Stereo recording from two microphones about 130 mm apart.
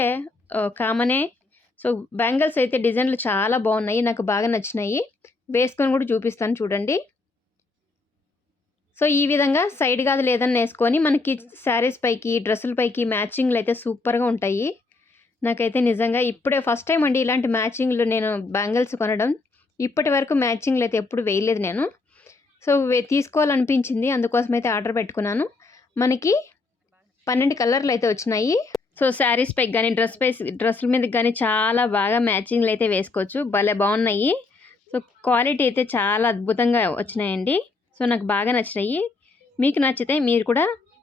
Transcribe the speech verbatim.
కామనే. So bangles అయితే డిజైన్లు చాలా బాగున్నాయి, నాకు బాగా నచ్చినాయి. వేసుకొని కూడా చూపిస్తాను చూడండి. సో ఈ విధంగా సైడ్ గాజులు ఏదైనా వేసుకొని మనకి శారీస్ పైకి డ్రెస్సుల పైకి మ్యాచింగ్లు అయితే సూపర్గా ఉంటాయి. నాకైతే నిజంగా ఇప్పుడే ఫస్ట్ టైం అండి ఇలాంటి మ్యాచింగ్లు నేను బ్యాంగిల్స్ కొనడం. ఇప్పటి వరకు మ్యాచింగ్లు అయితే ఎప్పుడు వేయలేదు నేను. సో తీసుకోవాలనిపించింది, అందుకోసం అయితే ఆర్డర్ పెట్టుకున్నాను. మనకి పన్నెండు కలర్లు అయితే వచ్చినాయి. సో శారీస్ పైకి కానీ డ్రెస్ పై డ్రెస్సుల మీదకి కానీ చాలా బాగా మ్యాచింగ్లు అయితే వేసుకోవచ్చు, భలే బాగున్నాయి. సో క్వాలిటీ అయితే చాలా అద్భుతంగా వచ్చినాయండి. సో నాకు బాగా నచ్చినాయి. మీకు నచ్చితే మీరు కూడా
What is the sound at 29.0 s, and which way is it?
Speech, 10° left (ahead or behind).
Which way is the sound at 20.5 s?
20° left (ahead or behind).